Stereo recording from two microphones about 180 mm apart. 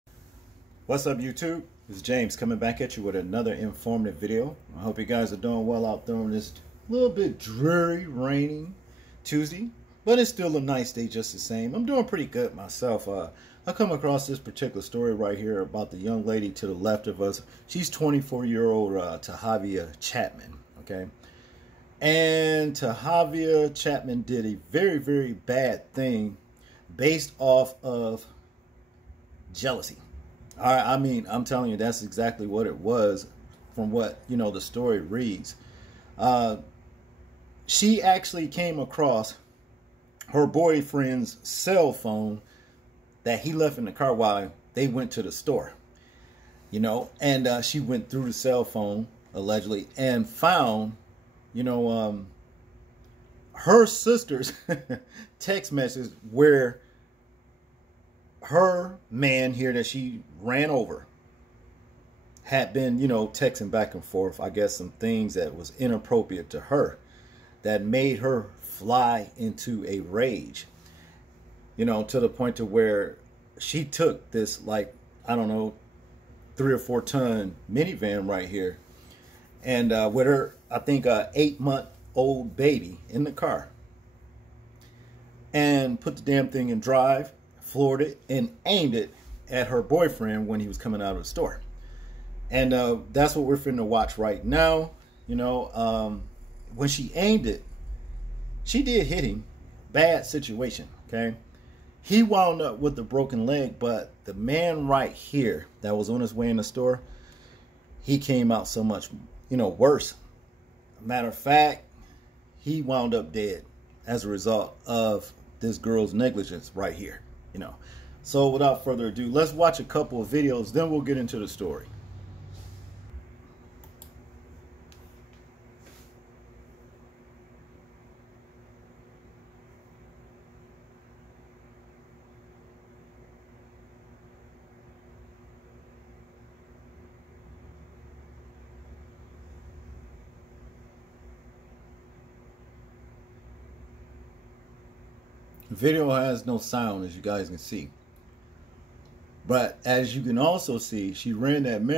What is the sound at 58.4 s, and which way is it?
Speech, 15° right (ahead or behind).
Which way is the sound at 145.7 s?
25° right (ahead or behind).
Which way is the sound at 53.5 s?
25° right (ahead or behind).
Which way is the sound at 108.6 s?
20° right (ahead or behind).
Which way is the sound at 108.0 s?
20° right (ahead or behind).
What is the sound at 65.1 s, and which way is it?
Speech, 15° right (ahead or behind).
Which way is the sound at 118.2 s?
25° right (ahead or behind).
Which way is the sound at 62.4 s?
15° right (ahead or behind).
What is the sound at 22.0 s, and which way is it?
Speech, 20° right (ahead or behind).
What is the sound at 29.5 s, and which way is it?
Speech, 20° right (ahead or behind).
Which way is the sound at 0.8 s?
15° right (ahead or behind).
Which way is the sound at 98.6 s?
20° right (ahead or behind).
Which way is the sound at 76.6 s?
5° right (ahead or behind).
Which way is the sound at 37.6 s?
25° right (ahead or behind).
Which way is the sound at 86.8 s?
15° right (ahead or behind).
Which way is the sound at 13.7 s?
25° right (ahead or behind).